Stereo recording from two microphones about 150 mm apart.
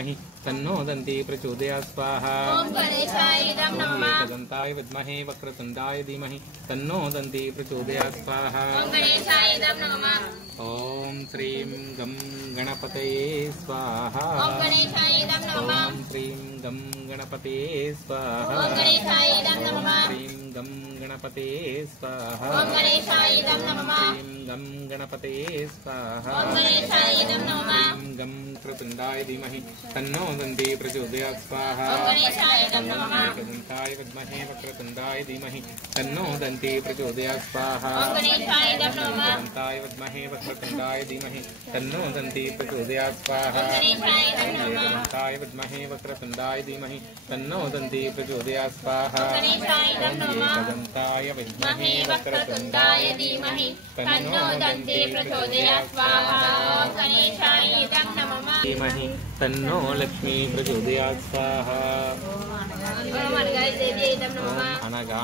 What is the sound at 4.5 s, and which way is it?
Speech, 45° right (ahead or behind).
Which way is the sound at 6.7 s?
45° right (ahead or behind).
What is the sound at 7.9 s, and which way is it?
Speech, 90° right.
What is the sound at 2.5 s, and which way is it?
Speech, 25° right (ahead or behind).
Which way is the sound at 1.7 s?
65° right (ahead or behind).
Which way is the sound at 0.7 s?
50° right (ahead or behind).